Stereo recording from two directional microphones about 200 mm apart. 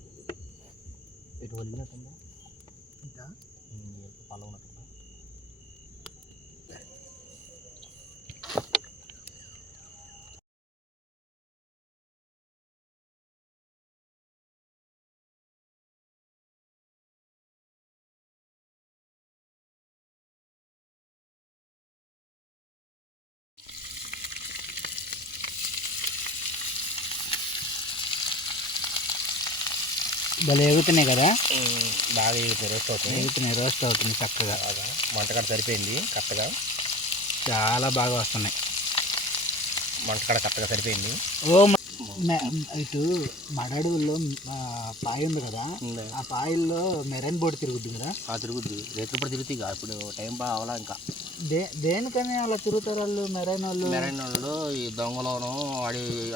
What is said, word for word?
এটা বলি না তোমরা এটা নিয়ে তো পালো না তোমরা భలే ఎగుతున్నాయి కదా బాగా ఎగుతాయి రోస్ట్ అవుతుంది ఎగుతున్నాయి రోస్ట్ అవుతుంది చక్కగా మంటకాడ సరిపోయింది కరెక్ట్గా చాలా బాగా వస్తున్నాయి మంటకాడ కరెక్ట్గా సరిపోయింది ఓ ఇటు మడడుగుల్లో పాయ ఉంది కదా ఆ పాయల్లో మెరైన్ బోర్డు తిరుగుద్ది కదా ఆ తిరుగుద్ది రేతులప్పుడు తిరుగుతాయి ఇక ఇప్పుడు టైం బాగా అవలా ఇంకా దే దేనికని అలా తిరుగుతారు వాళ్ళు మెరైన్ వాళ్ళు మెరైన్ వాళ్ళు ఈ దొంగలోనూ వాడి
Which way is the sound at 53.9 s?
5° right (ahead or behind).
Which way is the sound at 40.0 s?
45° right (ahead or behind).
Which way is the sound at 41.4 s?
30° left (ahead or behind).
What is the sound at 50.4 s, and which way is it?
Speech, 5° right (ahead or behind).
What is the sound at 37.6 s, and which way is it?
Speech, 20° left (ahead or behind).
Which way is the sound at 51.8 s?
40° left (ahead or behind).